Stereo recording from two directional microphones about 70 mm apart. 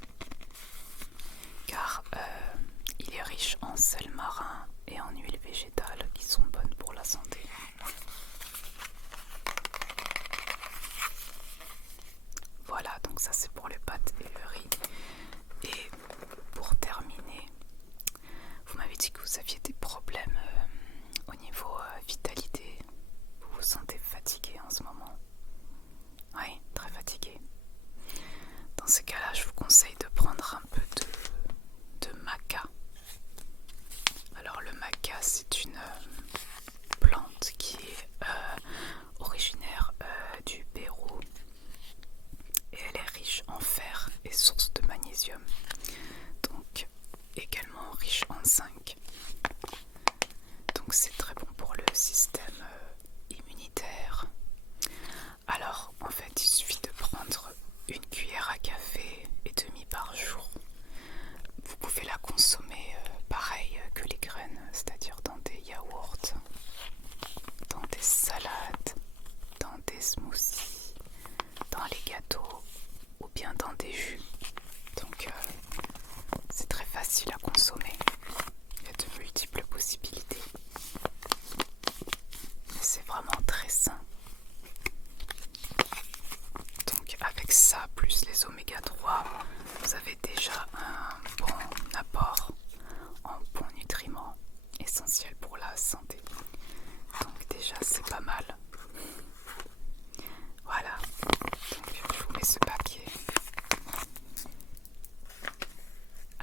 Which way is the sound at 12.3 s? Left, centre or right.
Centre.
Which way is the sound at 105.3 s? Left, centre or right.
Left.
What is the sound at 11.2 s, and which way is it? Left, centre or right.
Zipper, centre.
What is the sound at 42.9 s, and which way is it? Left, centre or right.
Whispering, centre.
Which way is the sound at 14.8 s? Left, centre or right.
Centre.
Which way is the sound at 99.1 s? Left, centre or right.
Left.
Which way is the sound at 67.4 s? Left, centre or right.
Centre.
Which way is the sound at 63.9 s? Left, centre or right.
Centre.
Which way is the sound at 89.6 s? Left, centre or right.
Centre.